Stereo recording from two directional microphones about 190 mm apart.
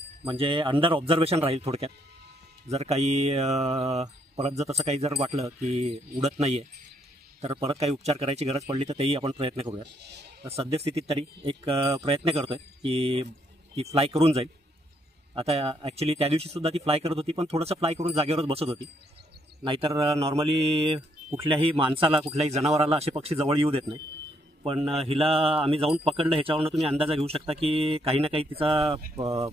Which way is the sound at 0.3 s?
25° right (ahead or behind).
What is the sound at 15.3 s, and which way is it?
A man's voice, 30° right (ahead or behind).